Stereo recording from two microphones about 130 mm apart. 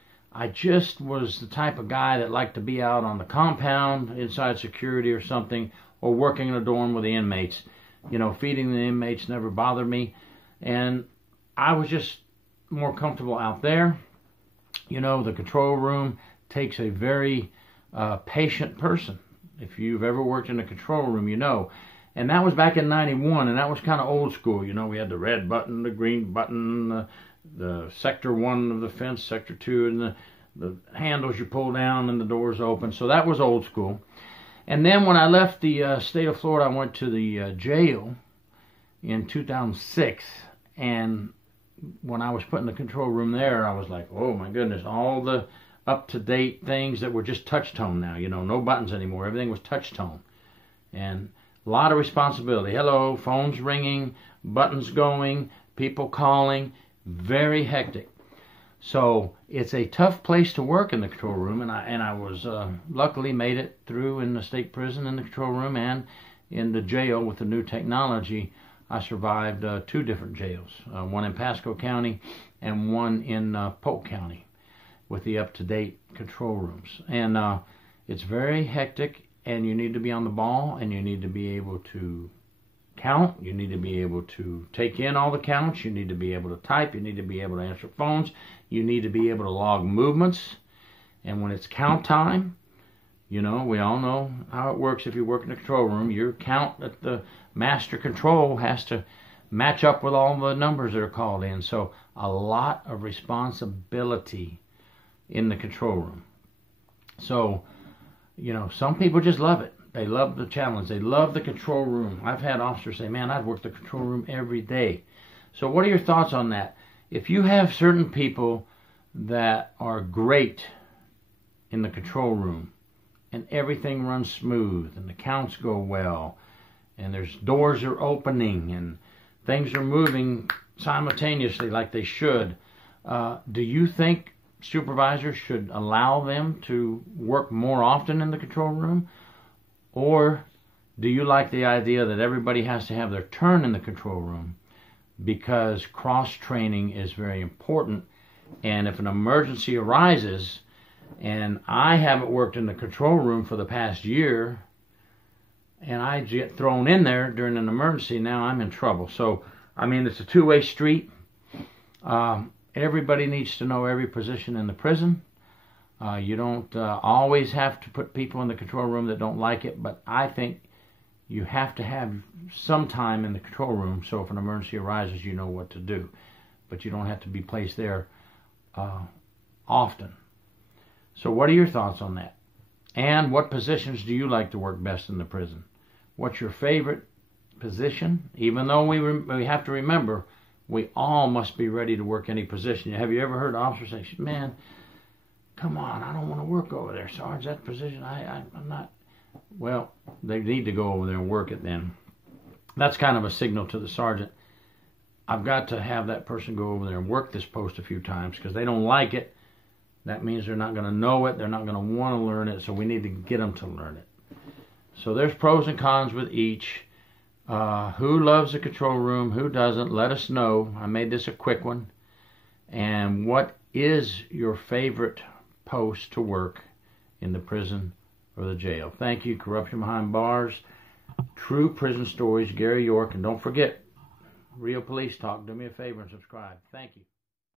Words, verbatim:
I just was the type of guy that liked to be out on the compound, inside security or something, or working in a dorm with the inmates. You know, feeding the inmates never bothered me. And I was just more comfortable out there. You know, the control room takes a very uh, patient person. If you've ever worked in a control room, you know. And that was back in ninety-one, and that was kind of old school. You know, we had the red button, the green button, the, the sector one of the fence, sector two, and the, the handles you pull down and the doors open. So that was old school. And then when I left the uh, state of Florida, I went to the uh, jail in two thousand six. And when I was put in the control room there, I was like, oh my goodness, all the up-to-date things that were just touch tone now. You know, no buttons anymore. Everything was touch tone. And a lot of responsibility. Hello, phones ringing, buttons going, people calling. Very hectic. So it's a tough place to work in the control room, and I and I was uh, luckily made it through in the state prison in the control room and in the jail with the new technology. I survived uh, two different jails, uh, one in Pasco County and one in uh, Polk County, with the up-to-date control rooms. And uh, it's very hectic. And you need to be on the ball, and you need to be able to count. You need to be able to take in all the counts. You need to be able to type. You need to be able to answer phones. You need to be able to log movements. And when it's count time, you know, we all know how it works if you work in the control room. Your count at the master control has to match up with all the numbers that are called in. So a lot of responsibility in the control room. So, you know, some people just love it. They love the challenge. They love the control room. I've had officers say, man, I'd work the control room every day. So what are your thoughts on that? If you have certain people that are great in the control room and everything runs smooth and the counts go well and there's doors are opening and things are moving simultaneously like they should, uh, do you think supervisors should allow them to work more often in the control room? Or do you like the idea that everybody has to have their turn in the control room because cross-training is very important, and if an emergency arises, and I haven't worked in the control room for the past year, and I get thrown in there during an emergency, now I'm in trouble. So, I mean, it's a two-way street. Um, Everybody needs to know every position in the prison. Uh, you don't uh, always have to put people in the control room that don't like it, but I think you have to have some time in the control room so if an emergency arises, you know what to do. But you don't have to be placed there uh, often. So what are your thoughts on that? And what positions do you like to work best in the prison? What's your favorite position? Even though we, we have to remember, we all must be ready to work any position. Have you ever heard officers say, man, come on, I don't want to work over there, Sarge, that position, I, I, I'm not. Well, they need to go over there and work it then. That's kind of a signal to the sergeant. I've got to have that person go over there and work this post a few times because they don't like it. That means they're not going to know it. They're not going to want to learn it, so we need to get them to learn it. So there's pros and cons with each. Uh, who loves the control room? Who doesn't? Let us know. I made this a quick one. And what is your favorite post to work in the prison or the jail? Thank you. Corruption Behind Bars, True Prison Stories, Gary York. And don't forget, Real Police Talk. Do me a favor and subscribe. Thank you.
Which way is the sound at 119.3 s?
10° left (ahead or behind).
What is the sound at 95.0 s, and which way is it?
Speech, 15° left (ahead or behind).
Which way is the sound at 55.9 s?
Centre (ahead or behind).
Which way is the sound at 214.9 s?
10° left (ahead or behind).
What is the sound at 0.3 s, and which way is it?
Speech, 15° left (ahead or behind).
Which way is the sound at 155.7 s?
15° left (ahead or behind).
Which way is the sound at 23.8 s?
15° left (ahead or behind).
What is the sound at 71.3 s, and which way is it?
Speech, 10° left (ahead or behind).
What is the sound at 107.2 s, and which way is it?
Speech, 10° left (ahead or behind).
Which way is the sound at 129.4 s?
15° left (ahead or behind).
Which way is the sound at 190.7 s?
10° left (ahead or behind).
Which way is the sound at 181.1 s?
15° left (ahead or behind).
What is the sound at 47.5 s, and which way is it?
Speech, 10° left (ahead or behind).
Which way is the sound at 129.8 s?
10° left (ahead or behind).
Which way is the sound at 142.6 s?
5° left (ahead or behind).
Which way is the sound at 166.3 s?
10° left (ahead or behind).